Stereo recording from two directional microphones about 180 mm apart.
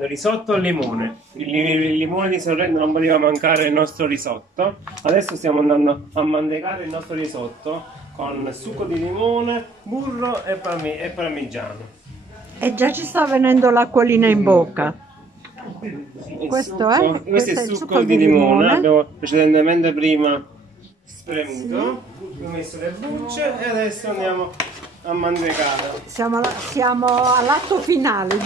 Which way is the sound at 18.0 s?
50° right (ahead or behind).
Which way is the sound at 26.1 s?
15° right (ahead or behind).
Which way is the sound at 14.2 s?
10° right (ahead or behind).